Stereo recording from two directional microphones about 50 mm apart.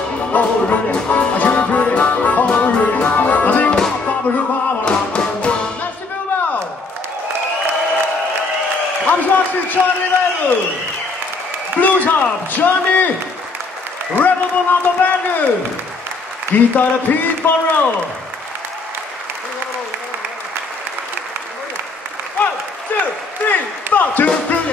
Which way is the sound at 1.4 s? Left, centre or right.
Left.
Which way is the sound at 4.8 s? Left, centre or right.
Left.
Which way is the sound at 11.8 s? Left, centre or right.
Left.